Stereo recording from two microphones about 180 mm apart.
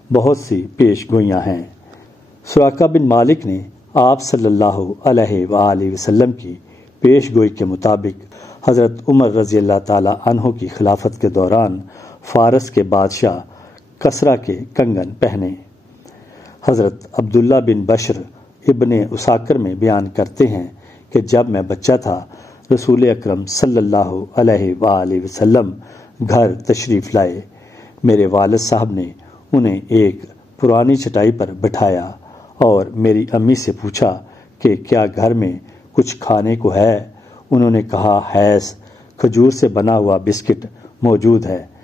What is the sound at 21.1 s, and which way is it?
A man's voice, 20° left (ahead or behind).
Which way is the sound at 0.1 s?
15° left (ahead or behind).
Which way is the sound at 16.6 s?
20° left (ahead or behind).